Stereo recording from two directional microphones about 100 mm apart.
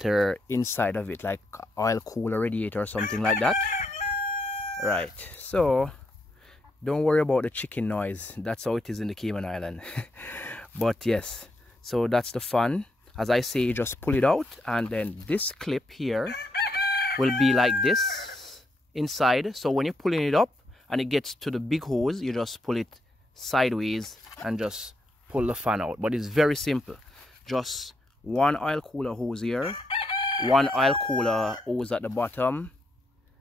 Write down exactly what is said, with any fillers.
water inside of it, like oil cooler radiator or something like that. Right, so don't worry about the chicken noise. That's how it is in the Cayman Island. But yes, so that's the fan. As I say, you just pull it out, and then this clip here will be like this inside. So when you're pulling it up and it gets to the big hose, you just pull it sideways and just pull the fan out. But it's very simple. Just one oil cooler hose here, one oil cooler hose at the bottom,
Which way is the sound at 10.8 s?
Centre (ahead or behind).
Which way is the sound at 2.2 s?
20° left (ahead or behind).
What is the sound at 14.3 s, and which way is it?
Speech, 5° left (ahead or behind).